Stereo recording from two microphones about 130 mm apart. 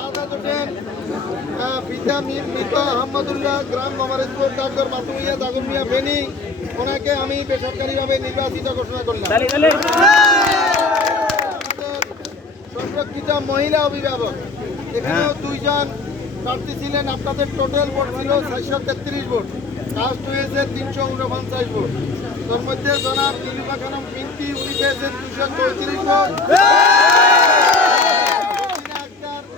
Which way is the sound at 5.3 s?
20° right (ahead or behind).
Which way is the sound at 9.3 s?
15° left (ahead or behind).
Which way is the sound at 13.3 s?
20° right (ahead or behind).